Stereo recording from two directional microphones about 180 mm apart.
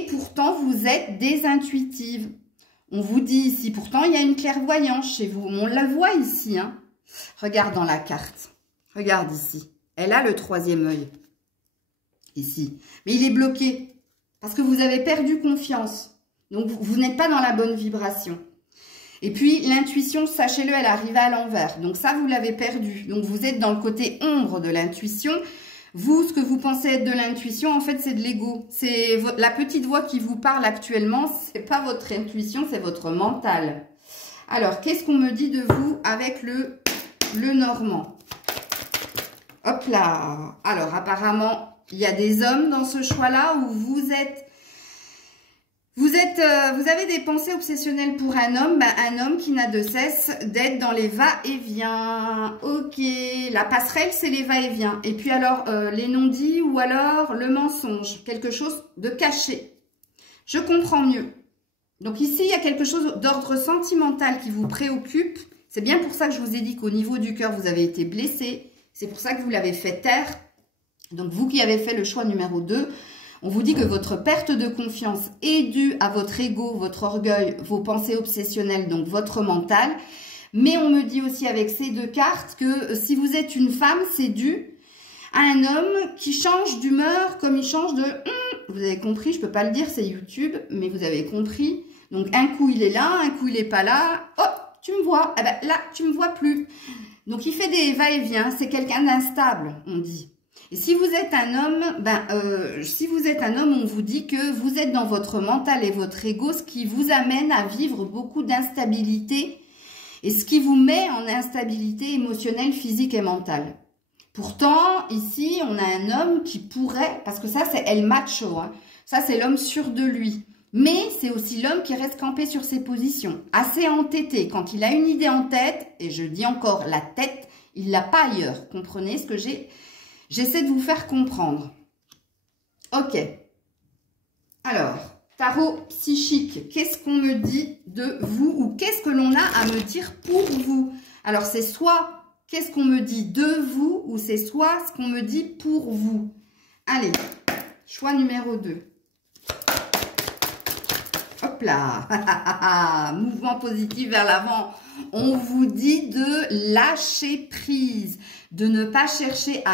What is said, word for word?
pourtant vous êtes désintuitive. On vous dit ici, pourtant il y a une clairvoyance chez vous. On la voit ici, hein. Regarde dans la carte. Regarde ici. Elle a le troisième œil. Ici. Mais il est bloqué. Parce que vous avez perdu confiance. Donc vous, vous n'êtes pas dans la bonne vibration. Et puis l'intuition, sachez-le, elle arrive à l'envers. Donc ça, vous l'avez perdu. Donc vous êtes dans le côté ombre de l'intuition. Vous, ce que vous pensez être de l'intuition, en fait, c'est de l'ego. C'est la petite voix qui vous parle actuellement. C'est pas votre intuition, c'est votre mental. Alors, qu'est-ce qu'on me dit de vous avec le, le normand? Hop là. Alors, apparemment, il y a des hommes dans ce choix-là où vous êtes... Vous êtes, euh, vous avez des pensées obsessionnelles pour un homme, ben, un homme qui n'a de cesse d'être dans les va-et-vient. Ok, la passerelle, c'est les va-et-vient. Et puis alors, euh, les non-dits ou alors le mensonge, quelque chose de caché. Je comprends mieux. Donc ici, il y a quelque chose d'ordre sentimental qui vous préoccupe. C'est bien pour ça que je vous ai dit qu'au niveau du cœur, vous avez été blessé. C'est pour ça que vous l'avez fait taire. Donc vous qui avez fait le choix numéro deux, on vous dit que votre perte de confiance est due à votre ego, votre orgueil, vos pensées obsessionnelles, donc votre mental. Mais on me dit aussi avec ces deux cartes que si vous êtes une femme, c'est dû à un homme qui change d'humeur comme il change de... Vous avez compris, je ne peux pas le dire, c'est YouTube, mais vous avez compris. Donc un coup il est là, un coup il n'est pas là. Oh, tu me vois. Eh ben, là, tu ne me vois plus. Donc il fait des va-et-vient, c'est quelqu'un d'instable, on dit. Et si vous êtes un homme, ben, euh, si vous êtes un homme, on vous dit que vous êtes dans votre mental et votre ego, ce qui vous amène à vivre beaucoup d'instabilité et ce qui vous met en instabilité émotionnelle, physique et mentale. Pourtant, ici, on a un homme qui pourrait, parce que ça, c'est El Macho, hein, ça, c'est l'homme sûr de lui. Mais c'est aussi l'homme qui reste campé sur ses positions, assez entêté. Quand il a une idée en tête, et je dis encore la tête, il ne l'a pas ailleurs. Comprenez ce que j'ai... J'essaie de vous faire comprendre. Ok. Alors, tarot psychique, qu'est-ce qu'on me dit de vous ou qu'est-ce que l'on a à me dire pour vous? Alors, c'est soit qu'est-ce qu'on me dit de vous ou c'est soit ce qu'on me dit pour vous. Allez, choix numéro deux. Hop là. Mouvement positif vers l'avant. On vous dit de lâcher prise, de ne pas chercher à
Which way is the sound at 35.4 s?
60° left (ahead or behind).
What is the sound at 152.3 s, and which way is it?
Speech, 60° left (ahead or behind).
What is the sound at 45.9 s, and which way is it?
A woman's voice, 65° left (ahead or behind).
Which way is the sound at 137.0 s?
55° left (ahead or behind).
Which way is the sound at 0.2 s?
50° left (ahead or behind).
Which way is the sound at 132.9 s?
50° left (ahead or behind).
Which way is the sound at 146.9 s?
60° left (ahead or behind).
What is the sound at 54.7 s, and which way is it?
A woman's voice, 50° left (ahead or behind).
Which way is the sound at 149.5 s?
40° left (ahead or behind).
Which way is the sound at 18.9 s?
55° left (ahead or behind).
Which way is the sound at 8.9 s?
80° left.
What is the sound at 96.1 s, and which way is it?
Speech, 55° left (ahead or behind).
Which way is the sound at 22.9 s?
55° left (ahead or behind).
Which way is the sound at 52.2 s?
30° left (ahead or behind).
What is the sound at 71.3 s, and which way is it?
A woman's voice, 45° left (ahead or behind).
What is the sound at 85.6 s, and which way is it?
A woman's voice, 45° left (ahead or behind).